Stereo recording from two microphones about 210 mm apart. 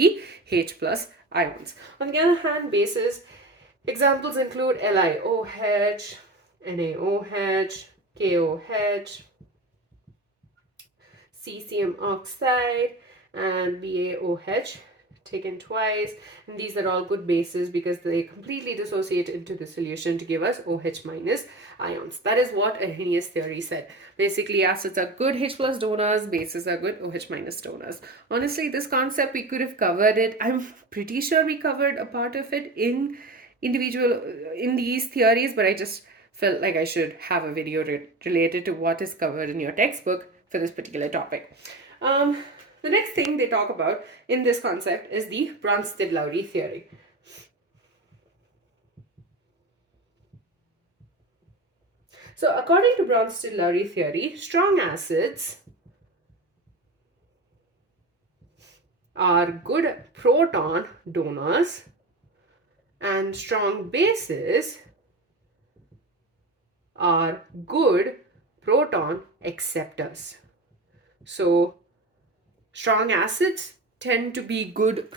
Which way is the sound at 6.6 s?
55° right (ahead or behind).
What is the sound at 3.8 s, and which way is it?
Speech, 55° right (ahead or behind).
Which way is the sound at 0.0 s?
50° right (ahead or behind).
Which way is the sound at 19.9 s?
55° right (ahead or behind).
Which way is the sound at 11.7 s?
60° right (ahead or behind).